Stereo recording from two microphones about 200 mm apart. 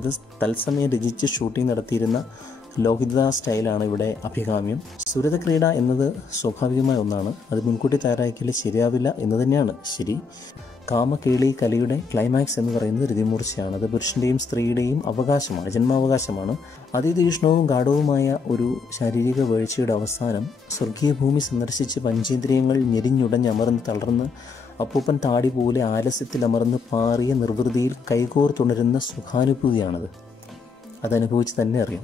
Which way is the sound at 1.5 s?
15° left (ahead or behind).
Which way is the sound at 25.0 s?
20° left (ahead or behind).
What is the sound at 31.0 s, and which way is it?
Speech, 15° left (ahead or behind).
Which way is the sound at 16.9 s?
15° left (ahead or behind).